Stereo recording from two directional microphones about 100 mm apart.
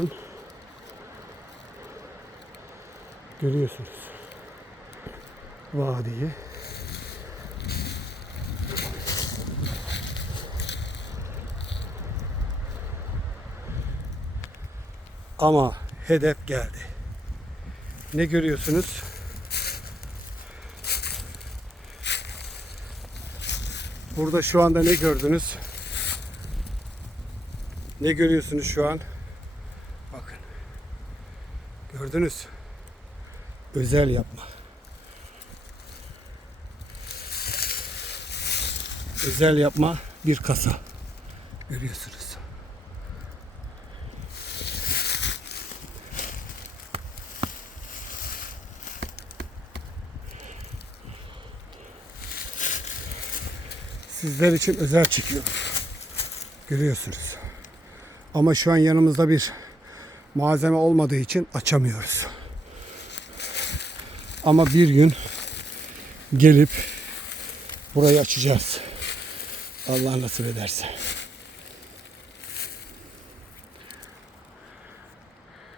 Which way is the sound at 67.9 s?
90° right.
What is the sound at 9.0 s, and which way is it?
Boat, 35° left (ahead or behind).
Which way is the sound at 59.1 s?
35° right (ahead or behind).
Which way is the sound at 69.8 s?
75° right (ahead or behind).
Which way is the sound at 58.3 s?
45° right (ahead or behind).